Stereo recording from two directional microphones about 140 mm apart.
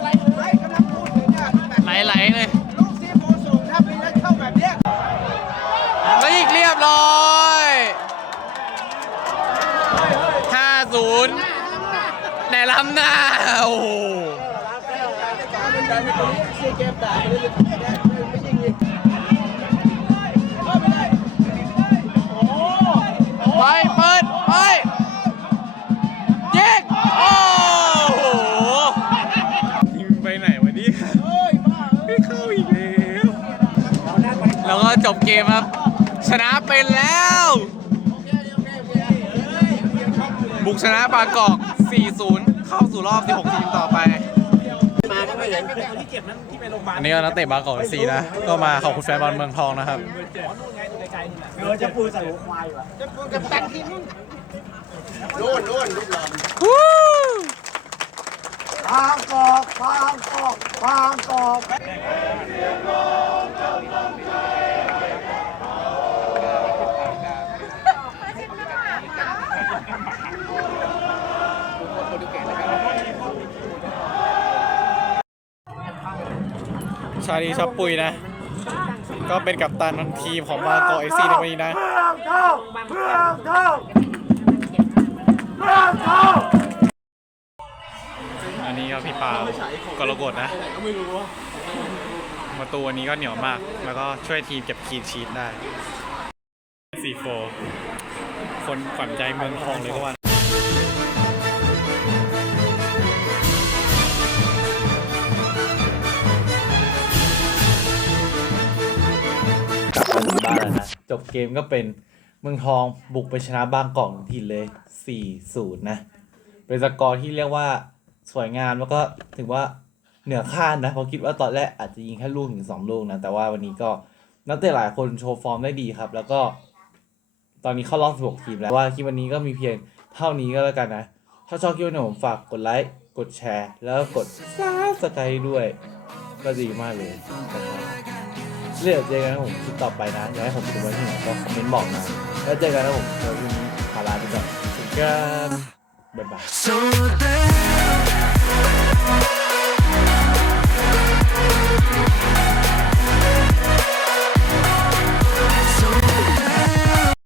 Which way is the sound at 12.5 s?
5° left (ahead or behind).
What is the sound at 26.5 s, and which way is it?
Crowd, 50° left (ahead or behind).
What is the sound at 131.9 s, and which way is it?
Speech, 5° right (ahead or behind).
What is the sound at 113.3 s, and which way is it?
Speech, 25° left (ahead or behind).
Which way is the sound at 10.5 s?
15° left (ahead or behind).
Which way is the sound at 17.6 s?
40° left (ahead or behind).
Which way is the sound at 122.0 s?
10° right (ahead or behind).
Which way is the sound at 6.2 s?
10° left (ahead or behind).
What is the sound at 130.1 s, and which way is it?
Speech, 25° left (ahead or behind).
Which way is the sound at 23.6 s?
50° left (ahead or behind).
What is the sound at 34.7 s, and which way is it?
Music, 5° left (ahead or behind).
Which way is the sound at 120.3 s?
25° left (ahead or behind).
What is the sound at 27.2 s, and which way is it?
Music, 50° left (ahead or behind).